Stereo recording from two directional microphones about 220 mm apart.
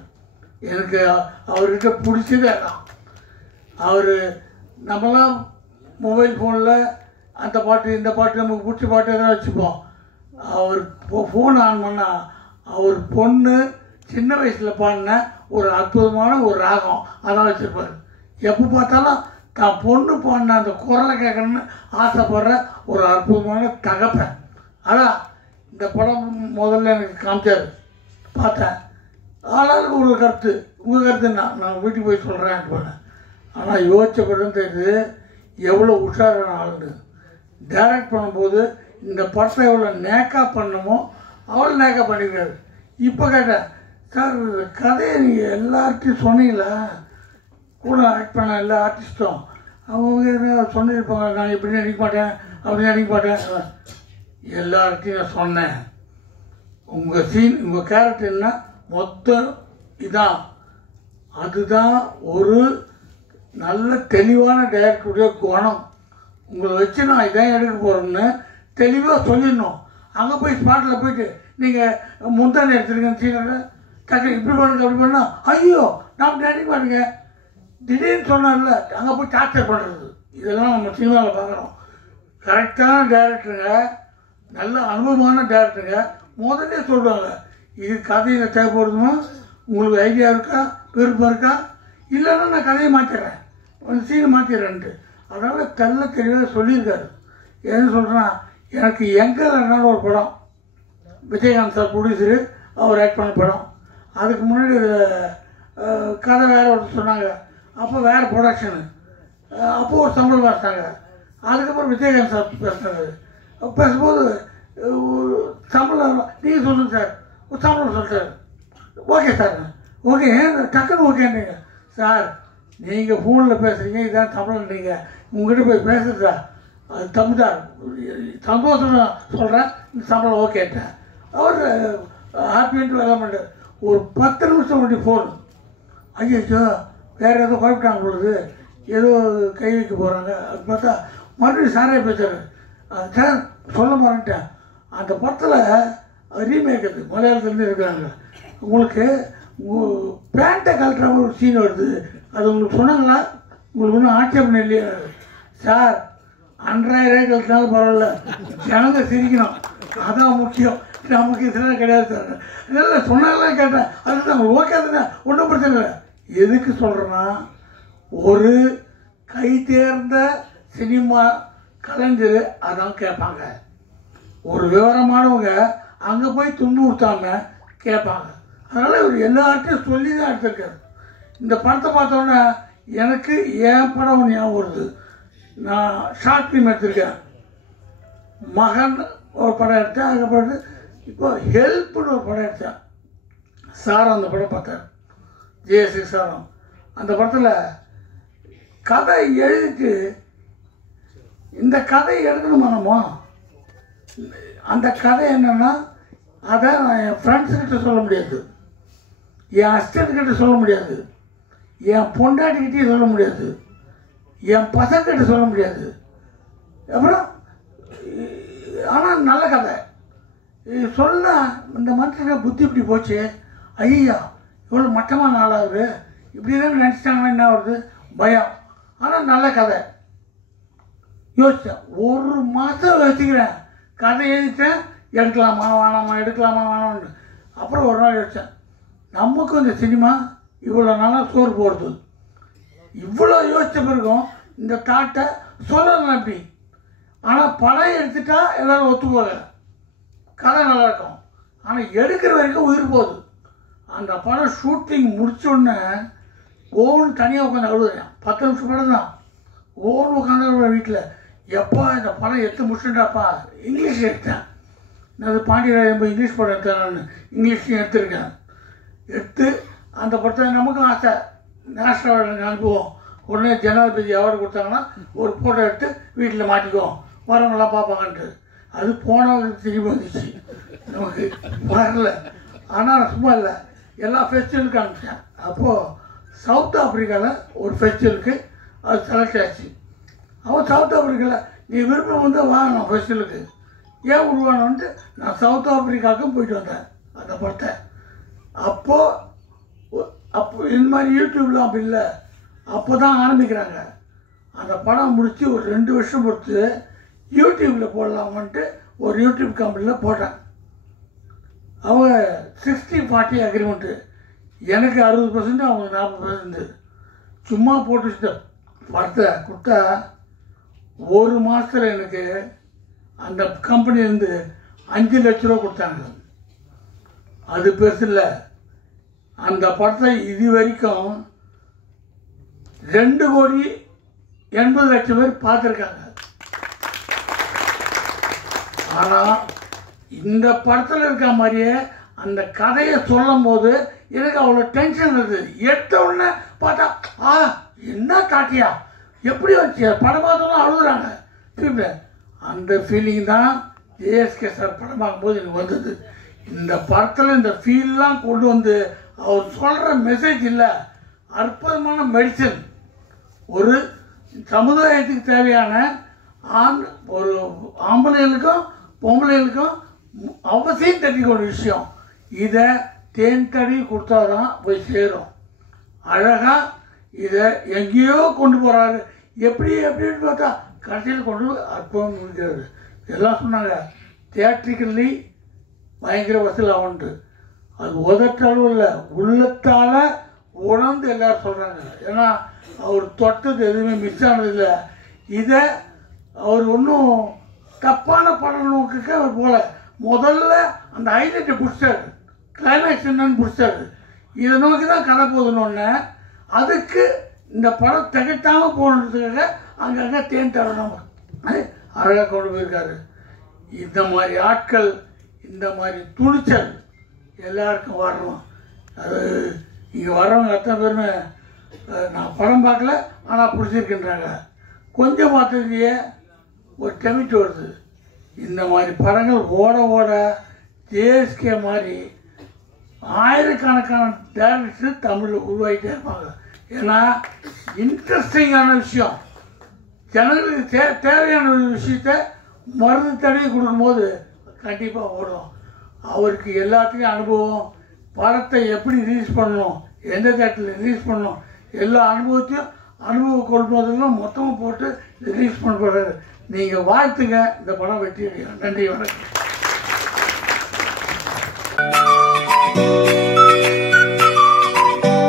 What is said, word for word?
எனக்கு அவர்கிட்ட பிடிச்சதே தான். அவர் நம்மளாம் மொபைல் ஃபோனில் அந்த பாட்டு இந்த பாட்டு நமக்கு பிடிச்ச பாட்டு எதாவது வச்சுப்போம். அவர் ஃபோன் ஆன் பண்ணால் அவர் பொண்ணு சின்ன வயசில் பாடின ஒரு அற்புதமான ஒரு ராகம் அதான் வச்சுருப்பார். எப்போ பார்த்தாலும் தான் பொண்ணு பாடின அந்த குரலை கேட்கணுன்னு ஆசைப்படுற ஒரு அற்புதமான தகப்பன். அதான் இந்த படம் முதல்ல எனக்கு காமிச்சார், பார்த்தேன். ஆளாளுக்கு ஒரு கருத்து, உங்கள் கருத்து நான் நான் வீட்டுக்கு போய் சொல்கிறேன்ட்டு போனேன். ஆனால் யோசித்த படம் தெரியுது எவ்வளோ உஷாரான ஆளுங்க. டைரக்ட் பண்ணும்போது இந்த படத்தை எவ்வளோ நேக்காக பண்ணணுமோ அவ்வளோ நேக்காக பண்ணிக்கிறாரு. இப்போ கேட்டேன், சார் கதையை நீங்கள் எல்லா ஆர்டிஸ்டும் சொன்னீங்களா? கூட ஆக்ட் பண்ண எல்லா ஆர்டிஸ்ட்டும் அவங்க என்ன சொல்லியிருப்பாங்க, நான் இப்படி நடிக்க மாட்டேன் அப்படி நடிக்க மாட்டேன். எல்லார்ட்டையும் நான் சொன்னேன், உங்கள் சீன் உங்கள் கேரக்டர் என்ன மொத்தம் இதான். அதுதான் ஒரு நல்ல தெளிவான டைரக்டருடைய குணம். உங்களை வச்சு நான் இதான் எடுக்க போகிறேன்னு தெளிவாக சொல்லிடணும். அங்கே போய் ஸ்பாட்டில் போயிட்டு நீங்கள் முந்தானே எடுத்துருக்கேன் சீனரை டக்கு இப்படி பண்ணுங்க அப்படி பண்ணால் ஐயோ நான் நடிக்க மாட்டேங்க திடீர்னு சொன்னார்ல, அங்கே போய் டார்ச்சர் பண்ணுறது. இதெல்லாம் நம்ம சினிமாவில் பார்க்குறோம். கரெக்டான டைரக்டருங்க, நல்ல அனுபவமான டைரக்டருங்க முதல்ல சொல்கிறாங்க, இது கதையில் தேவைப்படுதுமா, உங்களுக்கு ஐடியா இருக்கா, விருப்பம் இருக்கா, இல்லைன்னா நான் கதையை மாற்றிடுறேன், சீனை மாற்றிடுறேன்ட்டு. அதனால் தெல்ல தெளிவாக சொல்லியிருக்காரு. என்ன சொல்கிறேன்னா, எனக்கு எங்கே இல்லைனாலும் ஒரு படம் விஜயகாந்த் சார் ப்ரொடியூசரு அவர் ஆக்ட் பண்ண படம். அதுக்கு முன்னாடி கதை வேறு ஒருத்தர் சொன்னாங்க, அப்போ வேறு ப்ரொடக்ஷனு, அப்போது ஒரு சம்பளம் பேசினாங்க. அதுக்கப்புறம் விஜயகாந்த் சார் பேசினாரு. பேசும்போது சம்பளம் நீங்கள் சொல்லுங்கள் சார், ஒரு சம்பளம் சொல்லிட்டார். ஓகே சார், ஓகே டக்குன்னு ஓகேன்றீங்க சார். நீங்கள் ஃபோனில் பேசுகிறீங்க, இதான் சம்பளம்ன்றீங்க, உங்கள்கிட்ட போய் பேசுகிறதா அது தப்பு தான். சந்தோஷம் சொல்கிறேன், இந்த சம்பளம் ஓகேட்டேன். அவர் ஹாப்பின்ட்டு வேலை பண்ணுறார். ஒரு பத்து நிமிஷம் வண்டி ஃபோன், ஐயோ வேறு ஏதோ குழப்பிட்டாங்க பொழுது, ஏதோ கை வைக்க போகிறாங்க. அது பார்த்தா மறுபடியும் சாரே பேசுகிறார். சார் சொல்ல மாட்டேன், அந்த படத்தில் ரீமேக் அது மலையாளத்துலேருந்து இருக்கிறாங்க, உங்களுக்கு பேண்ட்டை கழட்டுற ஒரு சீன் வருது, அது உங்களுக்கு சொன்னாங்களா, உங்களுக்கு ஒன்றும் ஆட்சேபம் இல்லையா? சார் அன்றாயிரம் ரூபாய் கழிச்சாலும் பரவாயில்ல, ஜனங்க சிரிக்கணும், அதான் முக்கியம், நமக்கு இதெல்லாம் கிடையாது சார். இல்லை சொன்னாங்கலாம் கேட்டேன், அதுதான் ஓகே தானே, ஒன்றும் பிரச்சனை இல்லை. எதுக்கு சொல்கிறேன்னா, ஒரு கை தேர்ந்த சினிமா கலைஞர் அதான் கேட்பாங்க. ஒரு விவரமானவங்க அங்கே போய் துன்புறுத்தாம கேட்பாங்க. அதனால் இவர் எல்லார்ட்டையும் சொல்லி தான் எடுத்துருக்காரு. இந்த படத்தை பார்த்தோன்னே எனக்கு என் படம் ஞாபகம் வருது. நான் ஷார்ட் ஃபிலிம் எடுத்திருக்கேன், மகன் ஒரு படம் எடுத்தேன். அதுக்கப்புறம் இப்போ ஹெல்ப்னு ஒரு படம் எடுத்தேன். சார் அந்த படம் பார்த்தேன், ஜேஎஸ்சி சாரும். அந்த படத்தில் கதை எழுதிட்டு இந்த கதையை எடுக்கணுமா நம்ம, அந்த கதை என்னென்னா அதை நான் என் ஃப்ரெண்ட்ஸுக்கிட்ட சொல்ல முடியாது, என் அசிஸ்டன்ட்கிட்ட சொல்ல முடியாது, என் பொண்டாட்டிக்கிட்டே சொல்ல முடியாது, என் பசங்கிட்ட சொல்ல முடியாது. அப்புறம் ஆனால் நல்ல கதை சொன்னால் இந்த மனுஷன புத்தி இப்படி போச்சு, ஐயா இவ்வளோ மட்டமான நாளாகுது, இப்படி தான் நினச்சிட்டாங்கன்னா என்ன வருது பயம். ஆனால் நல்ல கதை யோசித்தேன், ஒரு மாதம் யோசிக்கிறேன், கதை எழுதிட்டேன், எடுக்கலாமா வேணாமா எடுக்கலாமா வேணாம்னு. அப்புறம் ஒரு நாள் யோசித்தேன், நமக்கும் இந்த சினிமா இவ்வளோ நாளாக சோறு போடுது, இவ்வளோ யோசித்த பிறகும் இந்த தாட்டை சொல்லணும் எப்படி ஆனால் படம் எடுத்துட்டா எல்லோரும் ஒத்துக்குவாங்க, கதை நல்லாயிருக்கும். ஆனால் எடுக்கிற வரைக்கும் உயிர் போகுது. அந்த படம் ஷூட்டிங் முடிச்சோடனே ஓன்னு தனியாக உட்காந்து அழுதுறேன். பத்து நிமிஷம் படம் தான், ஓன்னு உட்காந்து வீட்டில் எப்போ இந்த படம் எடுத்து முடிச்சுட்டாப்பா. இங்கிலீஷ் எடுத்தேன், நான் பாண்டியராஜன் இங்கிலீஷ் படம் எடுத்தேன், நான் இங்கிலீஷ்லையும் எடுத்திருக்கேன். எடுத்து அந்த படத்தை நமக்கும் ஆசை, நேஷனல் அவார்டு அனுப்புவோம். உடனே ஜனாதிபதி அவார்டு கொடுத்தாங்கன்னா ஒரு ஃபோட்டோ எடுத்து வீட்டில் மாட்டிக்குவோம், வரவங்களாம் பார்ப்பாங்கன்ட்டு. அது போனவங்களுக்கு திரும்பி வந்துச்சு, நமக்கு வரல. ஆனால் சும்மா இல்லை, எல்லா ஃபெஸ்டிவலுக்கும் அனுப்பிச்சேன். அப்போது சவுத் ஆஃப்ரிக்காவில் ஒரு ஃபெஸ்டிவலுக்கு அது செலக்ட் ஆச்சு. அவன் சவுத் ஆஃப்ரிக்காவில் நீ விருப்பம் வந்து வாங்கணும் ஃபெஸ்டிவலுக்கு, ஏன் உருவானோன்ட்டு நான் சவுத் ஆஃப்ரிக்காவுக்கும் போயிட்டு வந்தேன் அந்த படத்தை. அப்போது அப்போ இந்த மாதிரி யூடியூப்லாம் அப்படி இல்லை, அப்போ தான் ஆரம்பிக்கிறாங்க. அந்த படம் முடித்து ஒரு ரெண்டு வருஷம் பொறுத்து யூடியூப்பில் போடலாமான்ட்டு ஒரு யூடியூப் கம்பெனியில் போட்டேன். அவங்க சிக்ஸ்டி ஃபார்ட்டி அக்ரிமெண்ட்டு, எனக்கு அறுபது பர்சன்ட் அவங்க நாற்பது பர்சன்ட். சும்மா போட்டு படத்தை கொடுத்தா ஒரு மாதத்தில் எனக்கு அந்த கம்பெனிலேருந்து அஞ்சு லட்ச ரூபா கொடுத்தாங்க. அது பெருசு இல்லை. அந்த படத்தை இது வரைக்கும் ரெண்டு கோடி எண்பது லட்சம் பேர் பார்த்துருக்காங்க. ஆனால் இந்த படத்தில் இருக்க மாதிரியே அந்த கதையை சொல்லும் போது எனக்கு அவ்வளோ டென்ஷன் இருக்குது. எடுத்த உடனே பார்த்தா ஆ என்ன காட்டியா எப்படி வச்சு படம் பார்த்தோம்னா அழுகுறாங்க. திரும்ப அந்த ஃபீலிங் தான் ஜேஎஸ்கே சார் படம் பார்க்கும்போது எனக்கு வந்தது. இந்த படத்தில் இந்த ஃபீல்லாம் கொண்டு வந்து அவர் சொல்கிற மெசேஜ் இல்லை, அற்புதமான மெடிசன். ஒரு சமுதாயத்துக்கு தேவையான ஆண் ஒரு ஆம்பளைகளுக்கும் பொம்பளைகளுக்கும் அவசியம் தெரிஞ்சுக்கிற விஷயம். இதை தேன் தடி கொடுத்தா தான் போய் சேரும். அழகாக இதை எங்கேயோ கொண்டு போகிறாரு, எப்படி எப்படின்னு பார்த்தா கடைசியில் கொண்டு போய் அற்புதம் முடிக்கிறாரு. எல்லாம் சொன்னாங்க தியேட்ரிக்கல்லி பயங்கர வசூல் ஆகுன்ட்டு. அது உதட்டளவு இல்லை, உள்ளத்தால் உணர்ந்து எல்லோரும் சொல்கிறாங்க. ஏன்னா அவர் தொட்டது எதுவுமே மிஸ் ஆனதில்லை. இதை அவர் ஒன்றும் தப்பான படம் நோக்குக்கு அவர் போல முதல்ல அந்த ஹைலைட்டை பிடிச்சாரு, கிளைமேக்ஸ் என்னன்னு பிடிச்சாரு. இதை நோக்கி தான் கதை போதுன்னு அதுக்கு இந்த படம் திகட்டாமல் போனதுக்காக அங்கங்கே தேன் தரணும் அழகாக கொண்டு போயிருக்காரு. இந்த மாதிரி ஆட்கள், இந்த மாதிரி துணிச்சல் எல்லாருக்கும் வரணும். அது இங்கே வர்றவங்க அத்தனை பேருமே நான் படம் பார்க்கல ஆனால் பிடிச்சிருக்கின்றாங்க. கொஞ்சம் பார்த்ததுலேயே ஒரு கமிட்டி வருது. இந்த மாதிரி படங்கள் ஓட ஓட ஜேஎஸ்கே மாதிரி ஆயிரக்கணக்கான டேரக்டர்ஸ் தமிழில் உருவாகிட்டே இருப்பாங்க. ஏன்னா இன்ட்ரெஸ்டிங்கான விஷயம், ஜனங்களுக்கு தே தேவையான ஒரு விஷயத்த மருந்து தடவி கொடுக்கும்போது கண்டிப்பாக ஓடும். அவருக்கு எல்லாத்துலேயும் அனுபவம், படத்தை எப்படி ரிலீஸ் பண்ணணும், எந்த தேட்டரில் ரிலீஸ் பண்ணணும், எல்லா அனுபவத்தையும் அனுபவம் கொள்வதெல்லாம் மொத்தமாக போட்டு ரிலீஸ் பண்ண போகிறாரு. நீங்கள் வாழ்த்துங்க, இந்த படம் வெற்றி அடையும். நன்றி, வணக்கம்.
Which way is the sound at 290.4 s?
50° right (ahead or behind).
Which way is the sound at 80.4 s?
50° right (ahead or behind).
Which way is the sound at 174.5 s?
50° right (ahead or behind).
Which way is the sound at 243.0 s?
50° right (ahead or behind).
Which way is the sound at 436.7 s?
50° right (ahead or behind).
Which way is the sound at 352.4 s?
50° right (ahead or behind).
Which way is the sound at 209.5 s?
50° right (ahead or behind).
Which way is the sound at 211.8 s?
50° right (ahead or behind).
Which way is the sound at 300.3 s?
50° right (ahead or behind).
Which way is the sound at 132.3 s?
50° right (ahead or behind).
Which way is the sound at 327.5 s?
50° right (ahead or behind).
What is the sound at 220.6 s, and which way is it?
A man's voice, 50° right (ahead or behind).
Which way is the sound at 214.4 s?
50° right (ahead or behind).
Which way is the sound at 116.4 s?
50° right (ahead or behind).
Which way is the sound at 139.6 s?
50° right (ahead or behind).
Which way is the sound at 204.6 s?
50° right (ahead or behind).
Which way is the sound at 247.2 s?
50° right (ahead or behind).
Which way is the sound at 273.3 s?
50° right (ahead or behind).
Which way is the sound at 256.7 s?
50° right (ahead or behind).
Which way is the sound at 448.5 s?
50° right (ahead or behind).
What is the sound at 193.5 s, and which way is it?
Bathtub, 50° right (ahead or behind).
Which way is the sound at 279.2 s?
50° right (ahead or behind).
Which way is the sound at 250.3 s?
50° right (ahead or behind).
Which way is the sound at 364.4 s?
50° right (ahead or behind).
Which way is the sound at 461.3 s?
40° right (ahead or behind).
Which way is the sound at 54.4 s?
50° right (ahead or behind).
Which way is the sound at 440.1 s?
50° right (ahead or behind).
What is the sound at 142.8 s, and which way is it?
A man's voice, 50° right (ahead or behind).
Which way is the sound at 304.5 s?
50° right (ahead or behind).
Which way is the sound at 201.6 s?
50° right (ahead or behind).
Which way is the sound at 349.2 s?
50° right (ahead or behind).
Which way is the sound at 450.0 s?
50° right (ahead or behind).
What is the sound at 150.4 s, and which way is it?
A man's voice, 50° right (ahead or behind).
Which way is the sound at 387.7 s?
50° right (ahead or behind).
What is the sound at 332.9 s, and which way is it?
Speech, 50° right (ahead or behind).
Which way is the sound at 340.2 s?
50° right (ahead or behind).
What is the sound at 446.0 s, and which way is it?
A man's voice, 50° right (ahead or behind).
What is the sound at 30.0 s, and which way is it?
A man's voice, 50° right (ahead or behind).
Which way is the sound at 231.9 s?
50° right (ahead or behind).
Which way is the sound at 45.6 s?
50° right (ahead or behind).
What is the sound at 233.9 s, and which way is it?
Speech, 50° right (ahead or behind).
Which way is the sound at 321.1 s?
50° right (ahead or behind).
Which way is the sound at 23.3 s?
50° right (ahead or behind).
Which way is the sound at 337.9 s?
35° right (ahead or behind).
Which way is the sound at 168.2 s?
50° right (ahead or behind).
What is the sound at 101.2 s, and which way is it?
Speech, 50° right (ahead or behind).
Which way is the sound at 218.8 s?
50° right (ahead or behind).